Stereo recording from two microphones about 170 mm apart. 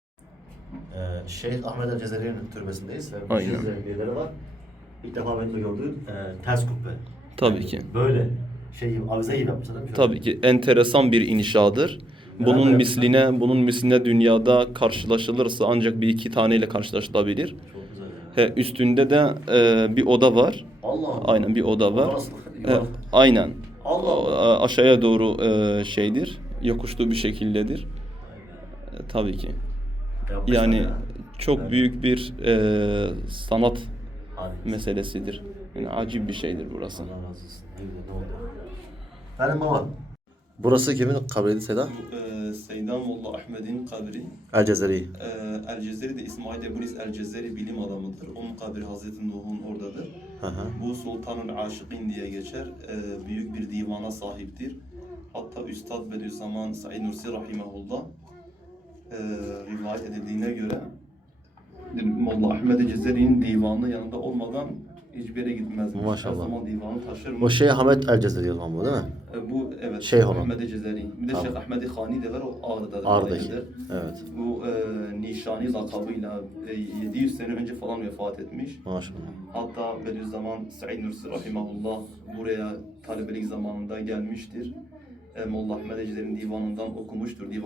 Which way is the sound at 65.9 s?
25° right (ahead or behind).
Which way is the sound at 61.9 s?
15° right (ahead or behind).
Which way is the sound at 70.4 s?
Centre (ahead or behind).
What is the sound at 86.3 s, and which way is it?
A man's voice, 5° right (ahead or behind).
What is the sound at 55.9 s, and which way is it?
A man's voice, 15° right (ahead or behind).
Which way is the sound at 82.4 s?
5° right (ahead or behind).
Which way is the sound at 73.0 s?
25° right (ahead or behind).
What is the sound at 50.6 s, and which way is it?
A man's voice, 15° right (ahead or behind).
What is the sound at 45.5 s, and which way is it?
A man's voice, 15° right (ahead or behind).